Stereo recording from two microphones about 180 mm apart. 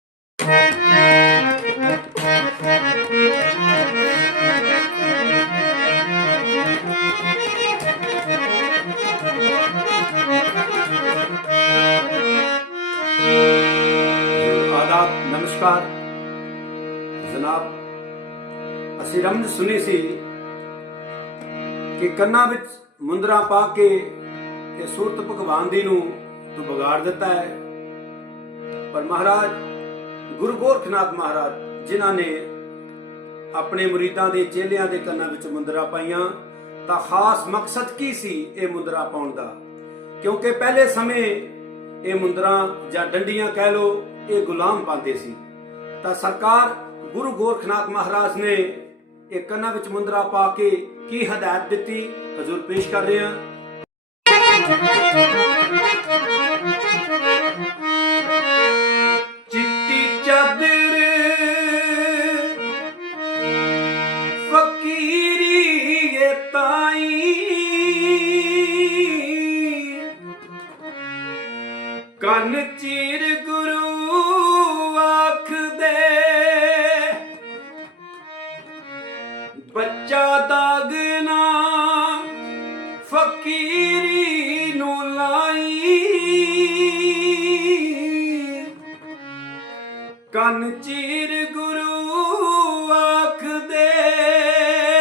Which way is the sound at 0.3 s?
45° left (ahead or behind).